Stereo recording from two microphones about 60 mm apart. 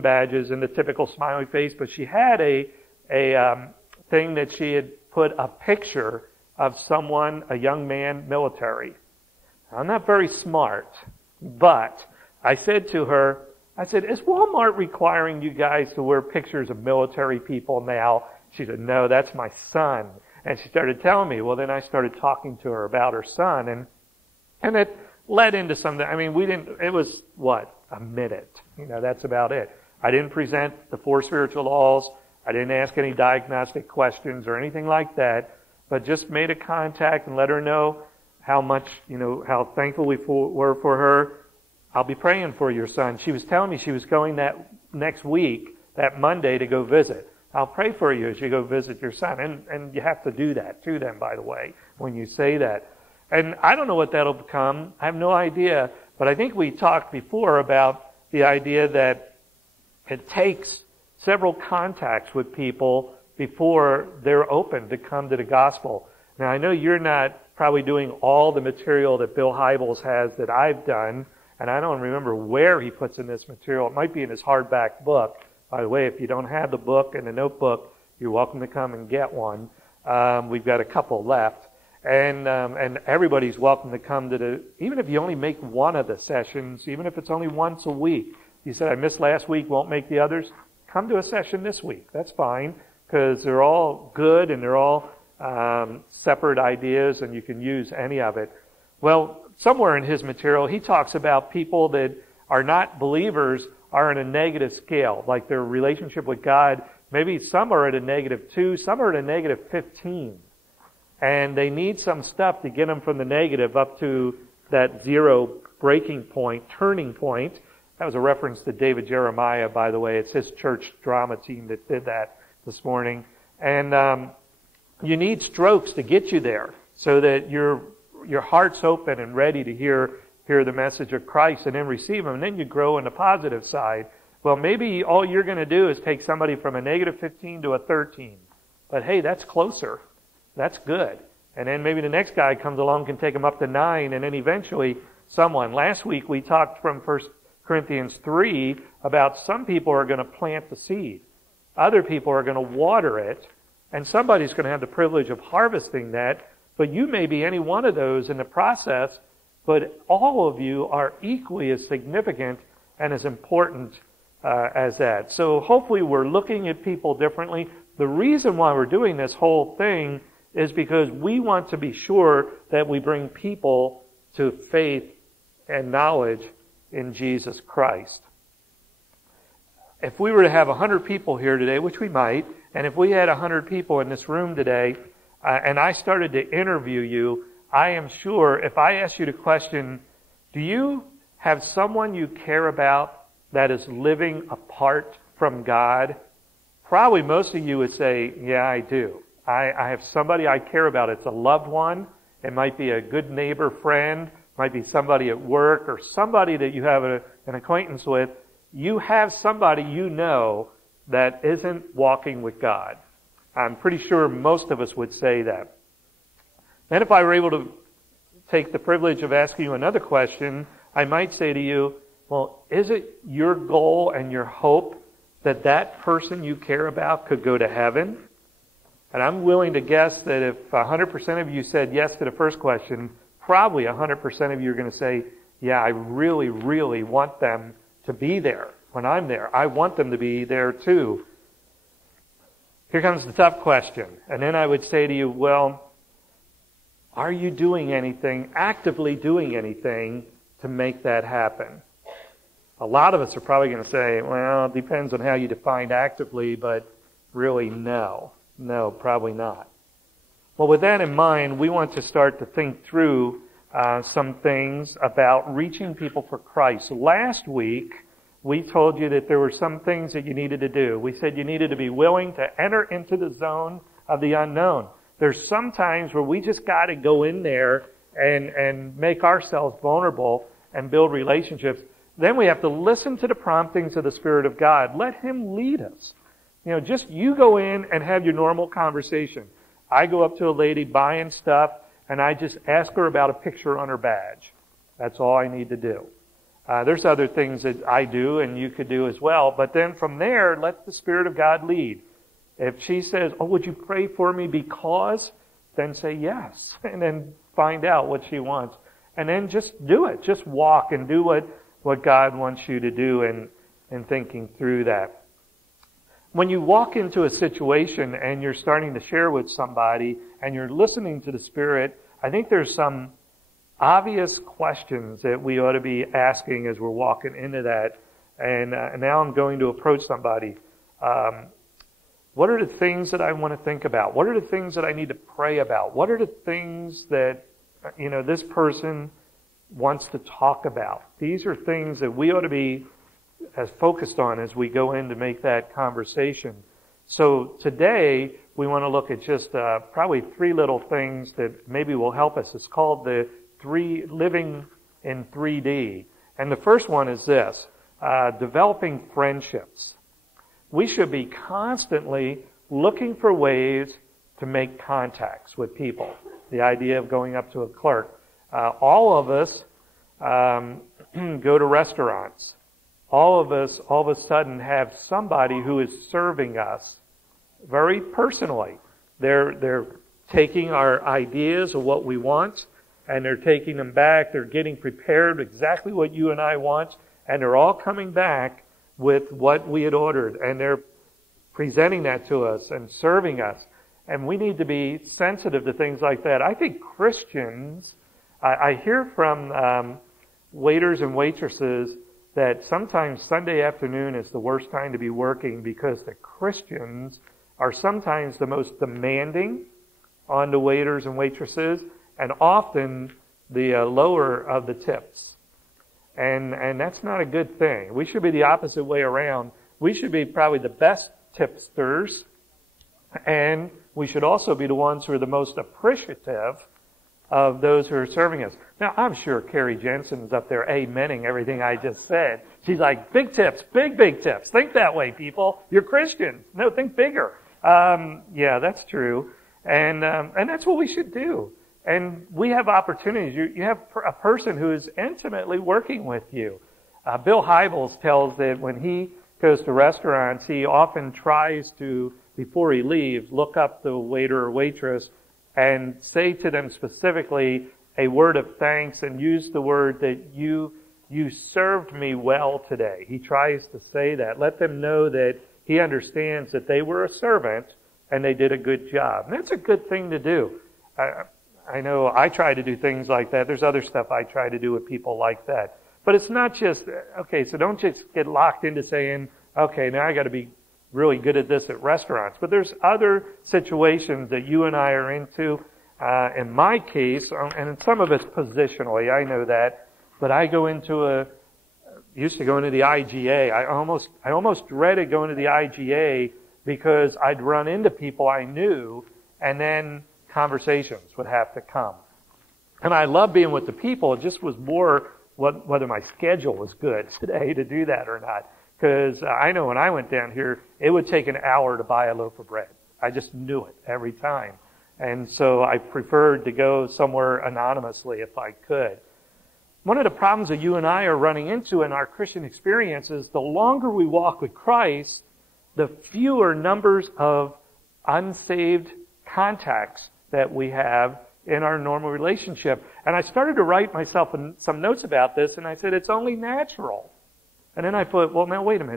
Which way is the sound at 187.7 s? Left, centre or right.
Right.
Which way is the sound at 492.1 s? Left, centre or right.
Right.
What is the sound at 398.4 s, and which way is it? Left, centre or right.
A man's voice, right.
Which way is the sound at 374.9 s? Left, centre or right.
Right.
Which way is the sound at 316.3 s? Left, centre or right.
Right.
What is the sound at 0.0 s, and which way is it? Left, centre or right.
A man's voice, right.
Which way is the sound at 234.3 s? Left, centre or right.
Right.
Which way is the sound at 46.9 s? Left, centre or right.
Right.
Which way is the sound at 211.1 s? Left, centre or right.
Right.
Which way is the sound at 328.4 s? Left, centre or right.
Right.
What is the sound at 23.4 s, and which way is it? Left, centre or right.
A man's voice, right.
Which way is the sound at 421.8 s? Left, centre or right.
Right.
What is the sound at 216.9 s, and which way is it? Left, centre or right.
A man's voice, right.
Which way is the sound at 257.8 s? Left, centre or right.
Right.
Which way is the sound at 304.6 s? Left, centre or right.
Right.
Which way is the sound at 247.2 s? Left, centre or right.
Right.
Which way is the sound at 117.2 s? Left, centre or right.
Right.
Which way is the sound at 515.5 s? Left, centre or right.
Right.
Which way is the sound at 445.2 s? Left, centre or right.
Right.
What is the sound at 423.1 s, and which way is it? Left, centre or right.
A man's voice, right.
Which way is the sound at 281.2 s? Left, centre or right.
Right.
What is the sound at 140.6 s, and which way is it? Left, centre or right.
A man's voice, right.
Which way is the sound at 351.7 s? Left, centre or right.
Right.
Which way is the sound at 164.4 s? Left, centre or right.
Right.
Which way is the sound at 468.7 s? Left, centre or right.
Right.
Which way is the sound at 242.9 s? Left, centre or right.
Right.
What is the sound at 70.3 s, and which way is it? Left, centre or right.
A man's voice, right.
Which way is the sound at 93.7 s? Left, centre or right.
Right.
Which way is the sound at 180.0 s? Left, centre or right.
Right.